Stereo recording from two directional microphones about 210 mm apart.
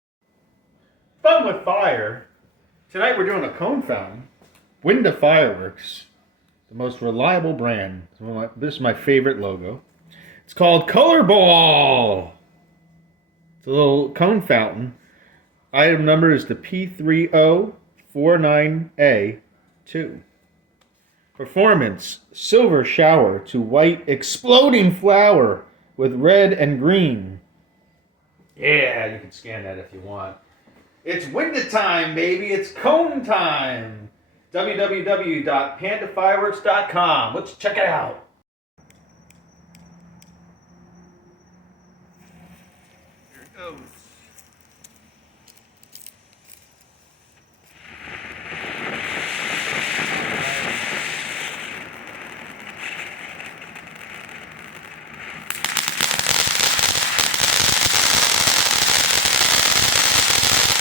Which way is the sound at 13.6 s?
40° right (ahead or behind).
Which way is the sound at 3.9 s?
20° right (ahead or behind).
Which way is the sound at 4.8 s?
35° right (ahead or behind).